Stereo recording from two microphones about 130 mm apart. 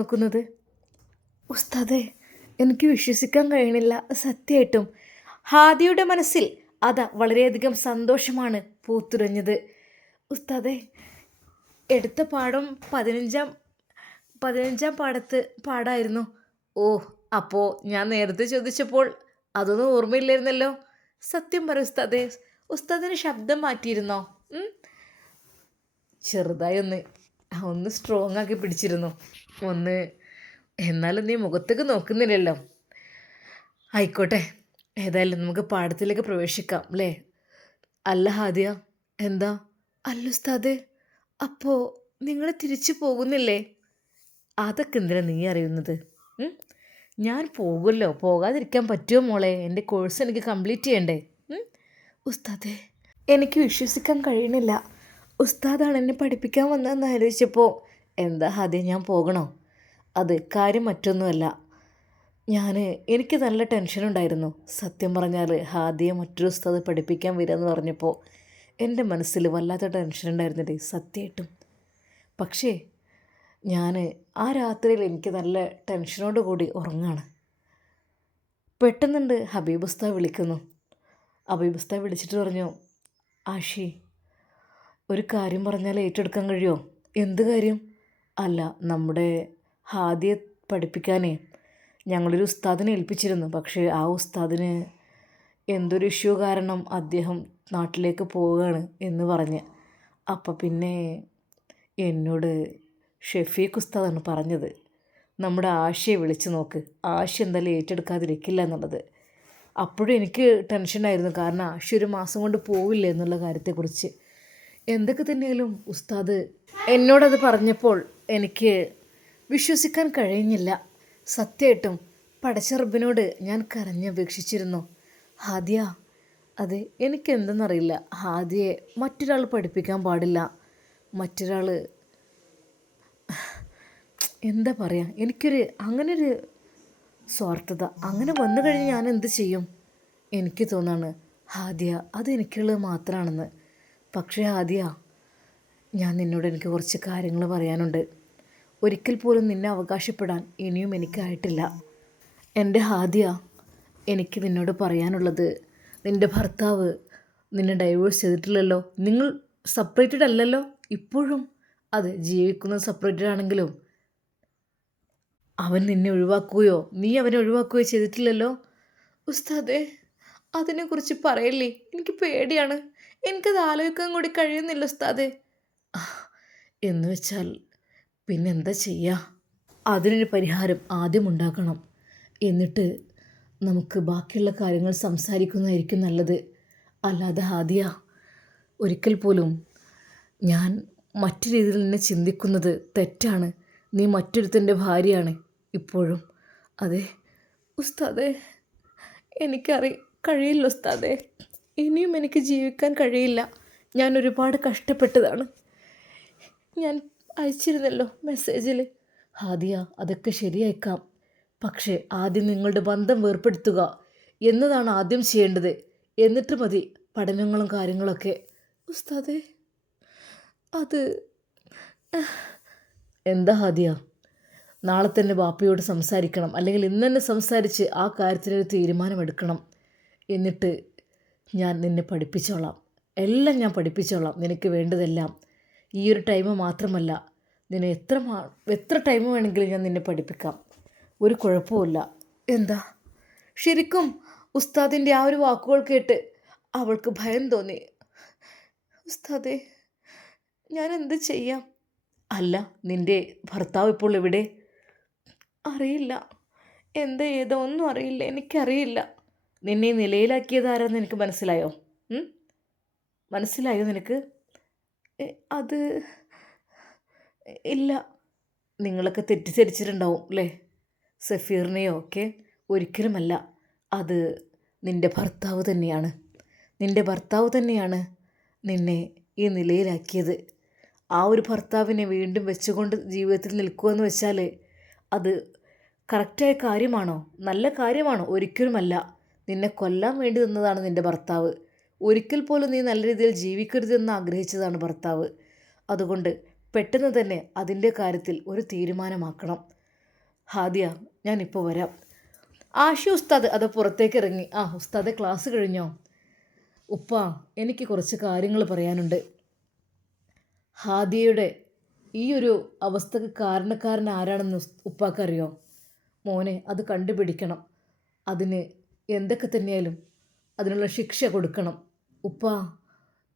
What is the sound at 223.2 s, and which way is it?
A woman's voice, 20° right (ahead or behind).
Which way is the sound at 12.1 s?
5° right (ahead or behind).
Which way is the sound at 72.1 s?
5° left (ahead or behind).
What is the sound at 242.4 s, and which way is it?
A woman's voice, 5° left (ahead or behind).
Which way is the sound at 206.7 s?
20° right (ahead or behind).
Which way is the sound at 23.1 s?
5° right (ahead or behind).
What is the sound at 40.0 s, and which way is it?
A woman's voice, 5° right (ahead or behind).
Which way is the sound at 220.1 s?
35° right (ahead or behind).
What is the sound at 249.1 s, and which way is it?
Speech, 25° right (ahead or behind).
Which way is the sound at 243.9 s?
30° right (ahead or behind).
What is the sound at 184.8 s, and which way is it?
A woman's voice, 20° right (ahead or behind).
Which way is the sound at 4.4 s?
15° right (ahead or behind).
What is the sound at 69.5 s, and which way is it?
A woman's voice, 5° left (ahead or behind).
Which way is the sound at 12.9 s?
Centre (ahead or behind).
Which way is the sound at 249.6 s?
Centre (ahead or behind).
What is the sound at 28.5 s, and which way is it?
Speech, 20° left (ahead or behind).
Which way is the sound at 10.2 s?
10° right (ahead or behind).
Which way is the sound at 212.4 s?
30° right (ahead or behind).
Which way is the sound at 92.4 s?
5° left (ahead or behind).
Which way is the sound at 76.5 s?
15° left (ahead or behind).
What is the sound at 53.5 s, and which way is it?
A woman's voice, 25° right (ahead or behind).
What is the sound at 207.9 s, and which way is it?
A woman's voice, 15° right (ahead or behind).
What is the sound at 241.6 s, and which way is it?
Speech, 10° right (ahead or behind).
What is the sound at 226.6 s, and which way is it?
A woman's voice, 10° right (ahead or behind).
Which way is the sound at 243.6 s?
20° right (ahead or behind).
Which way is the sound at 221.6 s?
20° right (ahead or behind).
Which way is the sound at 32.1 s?
15° left (ahead or behind).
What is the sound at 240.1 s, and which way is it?
Speech, 20° right (ahead or behind).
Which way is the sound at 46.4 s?
15° left (ahead or behind).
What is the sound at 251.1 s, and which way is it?
A woman's voice, 20° right (ahead or behind).